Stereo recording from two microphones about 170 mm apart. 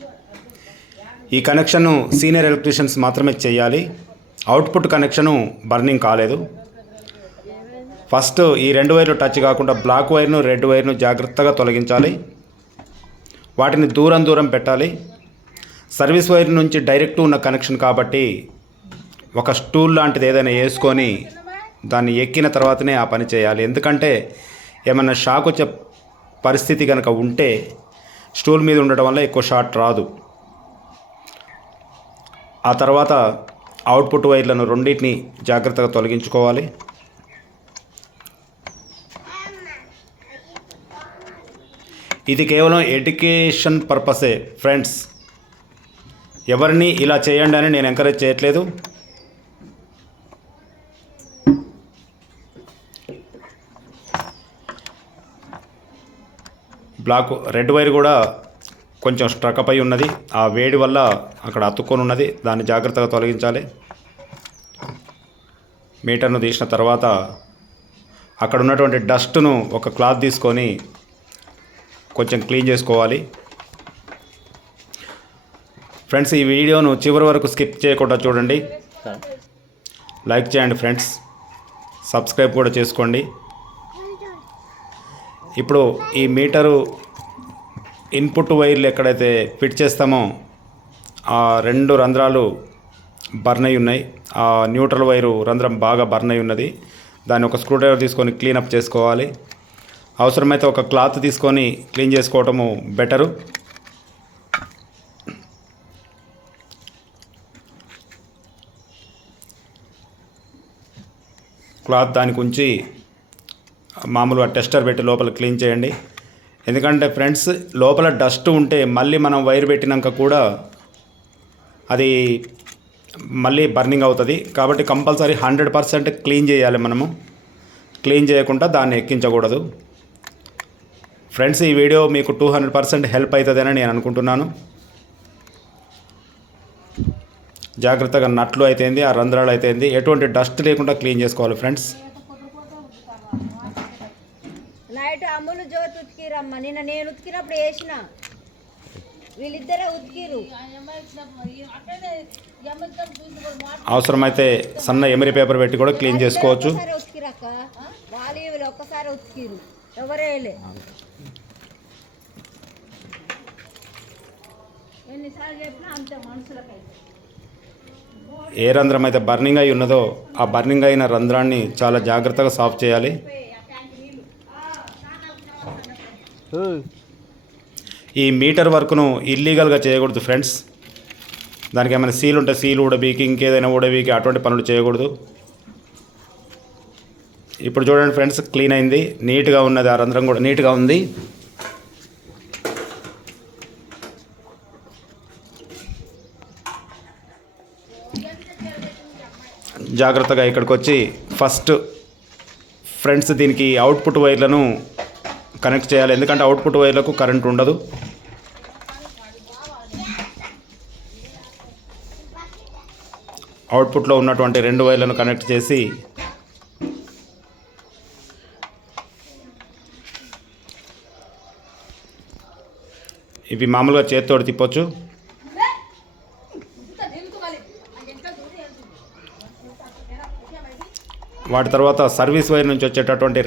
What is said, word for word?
ఈ కనెక్షన్ను senior electricians మాత్రమే చేయాలి. అవుట్పుట్ కనెక్షను బర్నింగ్ కాలేదు. ఫస్ట్ ఈ రెండు వైర్లు టచ్ కాకుండా బ్లాక్ వైర్ను రెడ్ వైర్ను జాగ్రత్తగా తొలగించాలి. వాటిని దూరం దూరం పెట్టాలి. సర్వీస్ వైర్ నుంచి డైరెక్ట్ ఉన్న కనెక్షన్ కాబట్టి ఒక స్టూల్ లాంటిది ఏదైనా వేసుకొని దాన్ని ఎక్కిన తర్వాతనే ఆ పని చేయాలి. ఎందుకంటే ఏమన్నా షాక్ వచ్చే పరిస్థితి కనుక ఉంటే స్టూల్ మీద ఉండటం వల్ల ఎక్కువ షార్ట్ రాదు. ఆ తర్వాత అవుట్పుట్ వైర్లను రెండింటిని జాగ్రత్తగా తొలగించుకోవాలి. ఇది కేవలం ఎడ్యుకేషన్ పర్పసే ఫ్రెండ్స్. ఎవరిని ఇలా చేయండి అని నేను ఎంకరేజ్ చేయట్లేదు. బ్లాక్ రెడ్ వైర్ కూడా కొంచెం స్ట్రకప్ అయి ఉన్నది. ఆ వేడి వల్ల అక్కడ అతుక్కొని ఉన్నది. దాన్ని జాగ్రత్తగా తొలగించాలి. మీటర్ను తీసిన తర్వాత అక్కడ ఉన్నటువంటి డస్ట్ను ఒక క్లాత్ తీసుకొని కొంచెం క్లీన్ చేసుకోవాలి. ఫ్రెండ్స్, ఈ వీడియోను చివరి వరకు స్కిప్ చేయకుండా చూడండి. లైక్ చేయండి ఫ్రెండ్స్, సబ్స్క్రైబ్ కూడా చేసుకోండి. ఇప్పుడు ఈ మీటరు ఇన్పుట్ వైర్లు ఎక్కడైతే ఫిట్ చేస్తామో ఆ రెండు రంధ్రాలు బర్న్ అయి ఉన్నాయి. ఆ న్యూట్రల్ వైరు రంధ్రం బాగా బర్న్ అయి ఉన్నది. దాన్ని ఒక స్క్రూ డ్రైవర్ తీసుకొని క్లీనప్ చేసుకోవాలి. అవసరమైతే ఒక క్లాత్ తీసుకొని క్లీన్ చేసుకోవటము బెటరు. క్లాత్ దానికి ఉంచి మామూలుగా టెస్టర్ పెట్టి లోపల క్లీన్ చేయండి. ఎందుకంటే ఫ్రెండ్స్, లోపల డస్ట్ ఉంటే మళ్ళీ మనం వైర్ పెట్టినాక కూడా అది మళ్ళీ బర్నింగ్ అవుతుంది. కాబట్టి కంపల్సరీ హండ్రెడ్ పర్సెంట్ క్లీన్ చేయాలి. మనము క్లీన్ చేయకుండా దాన్ని ఎక్కించకూడదు. ఫ్రెండ్స్, ఈ వీడియో మీకు టూ హండ్రెడ్ పర్సెంట్ హెల్ప్ అవుతుందని నేను అనుకుంటున్నాను. జాగ్రత్తగా నట్లు అయితేంది, ఆ రంధ్రాలు అయితేంది, ఎటువంటి డస్ట్ లేకుండా క్లీన్ చేసుకోవాలి ఫ్రెండ్స్. నైట్ అమ్ములు జ్యోతి ఉతికిరమ్మ. నిన్న నేను ఉతికినప్పుడు వేసిన వీళ్ళిద్దరే ఉతికిరు. అవసరమైతే సన్న ఎమరి పేపర్ పెట్టి కూడా క్లీన్ చేసుకోవచ్చు. ఉతికిరక్క వాళ్ళు ఒక్కసారి ఉతికిరు, ఎవరేలే. ఎన్నిసార్లు చెప్పినా అంతే మనుషులకైతే. ఏ రంధ్రం అయితే బర్నింగ్ అయి ఉన్నదో ఆ బర్నింగ్ అయిన రంధ్రాన్ని చాలా జాగ్రత్తగా సాఫ్ చేయాలి. ఈ మీటర్ వర్క్ను ఇల్లీగల్గా చేయకూడదు ఫ్రెండ్స్. దానికి ఏమైనా సీల్ ఉంటే సీల్ ఊడబీకి, ఇంకేదైనా ఊడబీకి అటువంటి పనులు చేయకూడదు. ఇప్పుడు చూడండి ఫ్రెండ్స్, క్లీన్ అయింది, నీట్గా ఉన్నది. ఆ రంధ్రం కూడా నీట్గా ఉంది. జాగ్రత్తగా ఇక్కడికి వచ్చి ఫస్ట్ ఫ్రెండ్స్ దీనికి అవుట్పుట్ వైర్లను కనెక్ట్ చేయాలి. ఎందుకంటే అవుట్పుట్ వైర్లకు కరెంట్ ఉండదు. అవుట్పుట్లో ఉన్నటువంటి రెండు వైర్లను కనెక్ట్ చేసి ఇవి మామూలుగా చేతితోటి తిప్పొచ్చు. వాటి తర్వాత సర్వీస్ వైర్ నుంచి వచ్చేటటువంటి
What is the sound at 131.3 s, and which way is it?
Speech, 10° right (ahead or behind).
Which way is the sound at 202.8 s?
10° right (ahead or behind).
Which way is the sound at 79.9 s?
10° right (ahead or behind).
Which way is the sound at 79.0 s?
5° left (ahead or behind).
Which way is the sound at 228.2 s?
80° left.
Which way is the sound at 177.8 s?
5° right (ahead or behind).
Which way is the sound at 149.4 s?
50° left (ahead or behind).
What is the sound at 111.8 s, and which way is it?
Speech, 10° right (ahead or behind).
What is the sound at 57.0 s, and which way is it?
Speech, 10° right (ahead or behind).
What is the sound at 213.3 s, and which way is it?
A man's voice, 10° right (ahead or behind).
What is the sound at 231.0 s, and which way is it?
Speech, 10° right (ahead or behind).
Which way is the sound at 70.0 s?
10° right (ahead or behind).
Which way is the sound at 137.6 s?
15° right (ahead or behind).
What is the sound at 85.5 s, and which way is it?
A child's voice, 10° right (ahead or behind).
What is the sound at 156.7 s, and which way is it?
Speech, 50° left (ahead or behind).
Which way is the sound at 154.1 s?
10° right (ahead or behind).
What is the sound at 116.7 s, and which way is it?
Speech, 10° right (ahead or behind).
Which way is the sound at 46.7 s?
10° right (ahead or behind).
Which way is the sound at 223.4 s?
10° right (ahead or behind).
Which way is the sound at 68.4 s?
10° right (ahead or behind).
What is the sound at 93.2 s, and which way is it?
Biting, 10° right (ahead or behind).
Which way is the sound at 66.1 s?
10° right (ahead or behind).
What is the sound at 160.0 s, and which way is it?
Speech, 70° left (ahead or behind).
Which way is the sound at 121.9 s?
10° right (ahead or behind).